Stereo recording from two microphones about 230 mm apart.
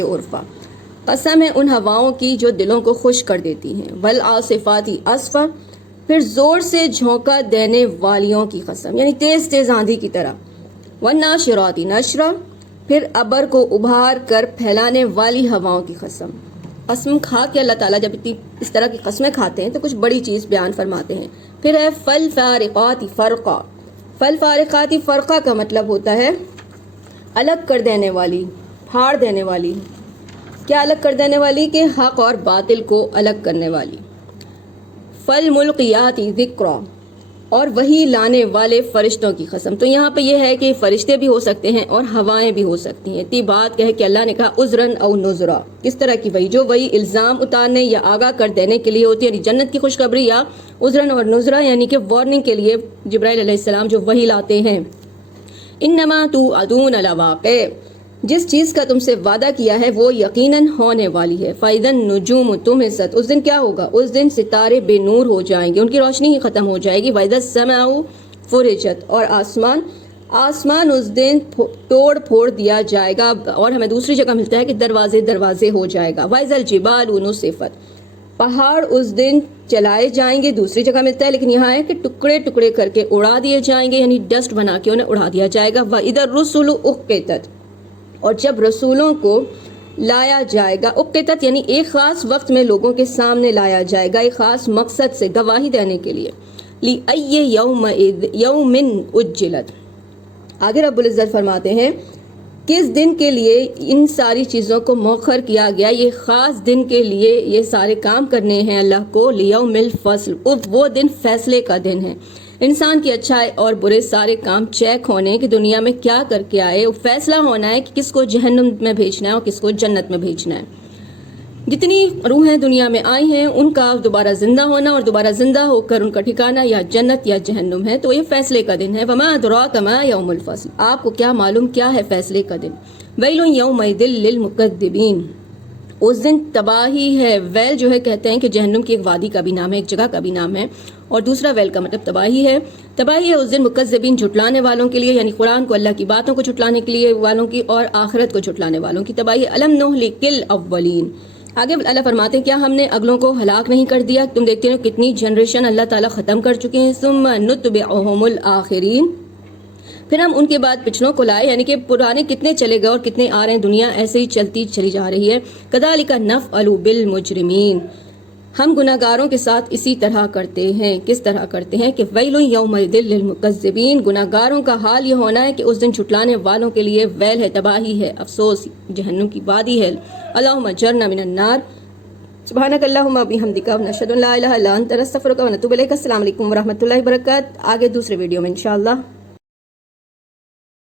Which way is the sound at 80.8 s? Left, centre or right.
Left.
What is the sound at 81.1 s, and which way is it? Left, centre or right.
Speech, centre.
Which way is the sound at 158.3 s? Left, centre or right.
Centre.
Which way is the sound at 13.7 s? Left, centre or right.
Centre.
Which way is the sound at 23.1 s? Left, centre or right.
Left.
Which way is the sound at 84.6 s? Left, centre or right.
Left.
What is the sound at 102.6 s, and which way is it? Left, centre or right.
A woman's voice, centre.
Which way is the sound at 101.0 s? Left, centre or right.
Centre.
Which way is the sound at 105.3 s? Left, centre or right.
Centre.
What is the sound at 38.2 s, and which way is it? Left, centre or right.
Speech, centre.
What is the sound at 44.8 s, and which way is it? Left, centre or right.
A man's voice, left.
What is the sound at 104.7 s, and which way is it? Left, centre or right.
Speech, left.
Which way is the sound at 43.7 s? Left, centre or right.
Left.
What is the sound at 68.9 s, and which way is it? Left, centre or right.
Speech, left.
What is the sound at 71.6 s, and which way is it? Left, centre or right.
Speech, left.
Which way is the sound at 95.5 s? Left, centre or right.
Centre.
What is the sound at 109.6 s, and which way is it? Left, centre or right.
Speech, left.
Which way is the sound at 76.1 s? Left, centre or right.
Left.